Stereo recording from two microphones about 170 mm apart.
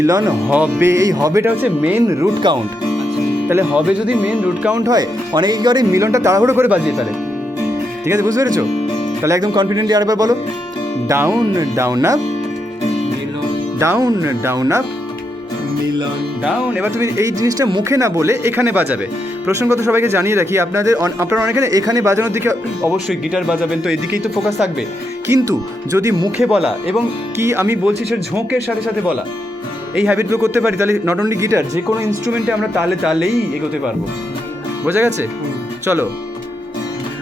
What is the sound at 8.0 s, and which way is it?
Speech, 15° right (ahead or behind).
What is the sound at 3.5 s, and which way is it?
Speech, 10° right (ahead or behind).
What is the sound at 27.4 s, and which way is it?
Speech, 15° right (ahead or behind).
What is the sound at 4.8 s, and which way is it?
Speech, 20° right (ahead or behind).